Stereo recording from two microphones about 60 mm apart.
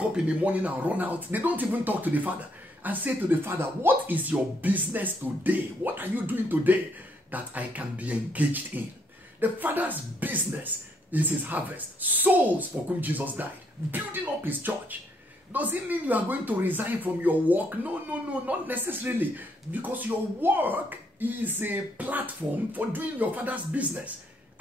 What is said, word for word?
up in the morning and run out. They don't even talk to the father and say to the father, what is your business today? What are you doing today that I can be engaged in? The father's business is his harvest. Souls for whom Jesus died. Building up his church. Does it mean you are going to resign from your work? No, no, no, not necessarily. Because your work is a platform for doing your father's business.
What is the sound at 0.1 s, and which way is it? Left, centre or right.
Speech, right.